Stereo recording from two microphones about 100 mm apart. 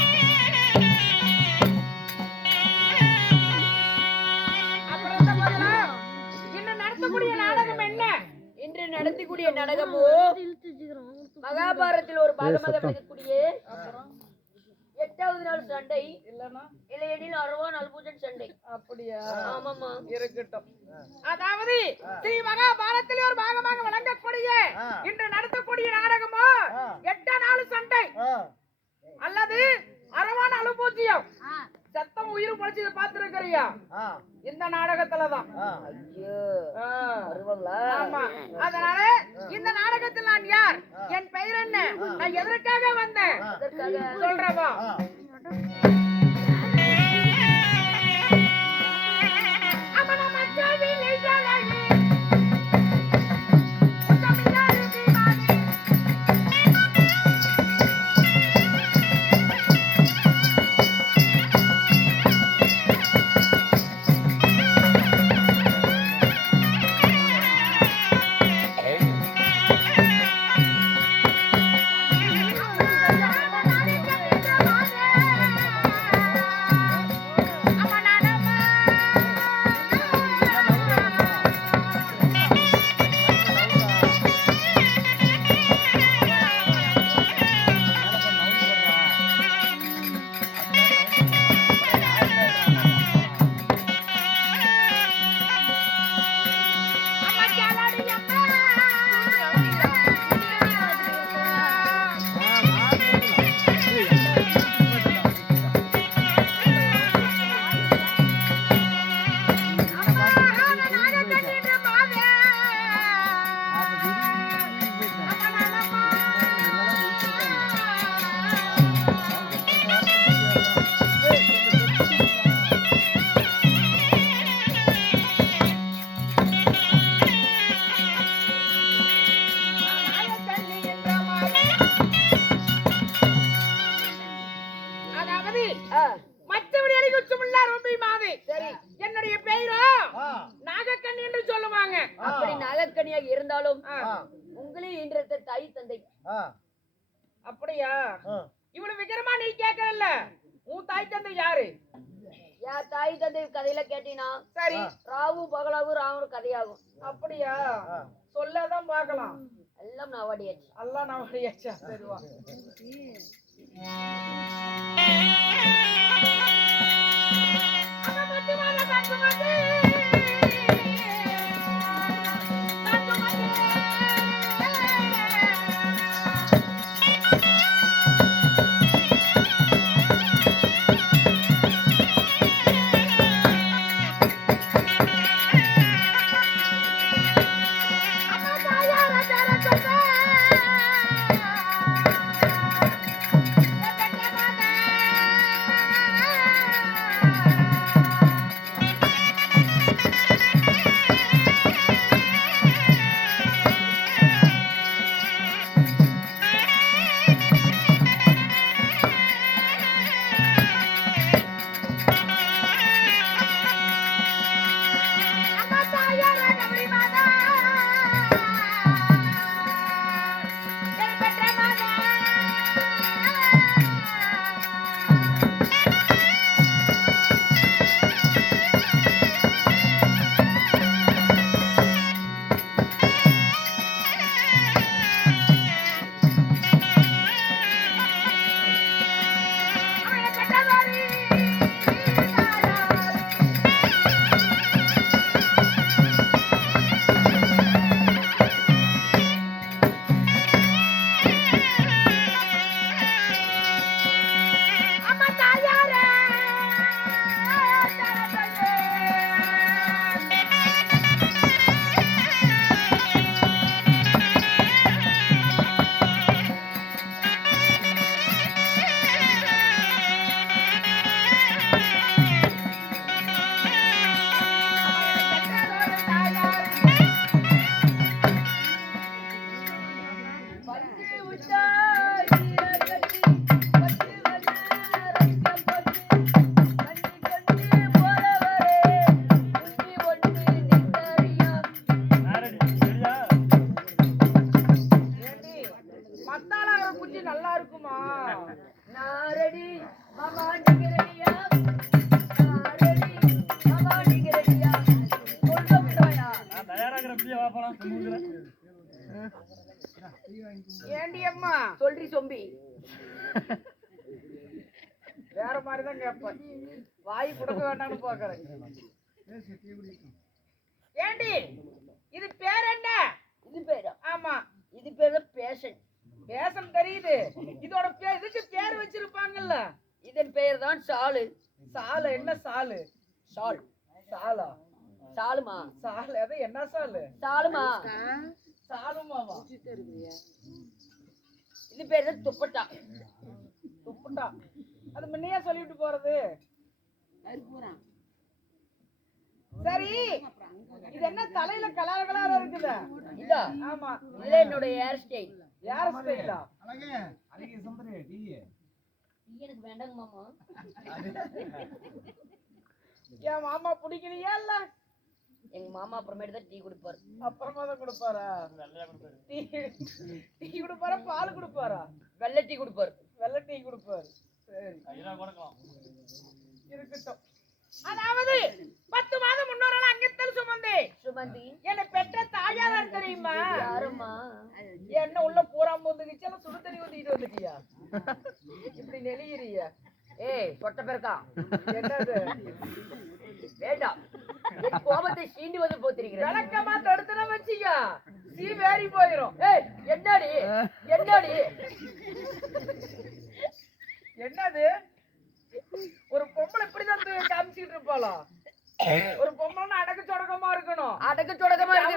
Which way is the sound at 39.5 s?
15° right (ahead or behind).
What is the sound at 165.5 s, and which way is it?
Music, 45° left (ahead or behind).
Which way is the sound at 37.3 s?
20° left (ahead or behind).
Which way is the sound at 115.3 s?
Centre (ahead or behind).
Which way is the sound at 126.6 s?
30° left (ahead or behind).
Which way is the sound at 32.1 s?
15° right (ahead or behind).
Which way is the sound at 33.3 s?
15° right (ahead or behind).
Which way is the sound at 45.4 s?
15° left (ahead or behind).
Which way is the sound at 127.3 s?
45° left (ahead or behind).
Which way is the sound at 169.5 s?
Centre (ahead or behind).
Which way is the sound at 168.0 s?
35° left (ahead or behind).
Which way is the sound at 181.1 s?
20° left (ahead or behind).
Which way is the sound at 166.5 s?
15° left (ahead or behind).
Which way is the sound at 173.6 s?
Centre (ahead or behind).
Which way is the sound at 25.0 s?
15° right (ahead or behind).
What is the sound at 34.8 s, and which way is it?
Speech, 5° left (ahead or behind).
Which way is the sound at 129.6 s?
10° left (ahead or behind).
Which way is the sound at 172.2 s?
30° left (ahead or behind).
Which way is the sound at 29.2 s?
20° right (ahead or behind).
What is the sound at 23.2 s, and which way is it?
Children playing, 15° right (ahead or behind).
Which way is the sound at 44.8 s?
20° left (ahead or behind).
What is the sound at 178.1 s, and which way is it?
Music, 15° left (ahead or behind).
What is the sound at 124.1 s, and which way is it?
Music, 10° left (ahead or behind).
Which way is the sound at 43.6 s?
5° left (ahead or behind).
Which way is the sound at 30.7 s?
5° right (ahead or behind).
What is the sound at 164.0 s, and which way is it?
Music, 25° left (ahead or behind).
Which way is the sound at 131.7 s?
20° left (ahead or behind).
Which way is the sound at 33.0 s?
Centre (ahead or behind).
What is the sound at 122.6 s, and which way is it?
Music, 10° left (ahead or behind).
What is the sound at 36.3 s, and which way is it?
Speech, 5° left (ahead or behind).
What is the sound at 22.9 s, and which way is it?
Child singing, 10° right (ahead or behind).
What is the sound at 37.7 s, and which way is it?
Speech, 5° left (ahead or behind).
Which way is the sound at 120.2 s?
25° left (ahead or behind).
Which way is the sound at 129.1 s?
30° left (ahead or behind).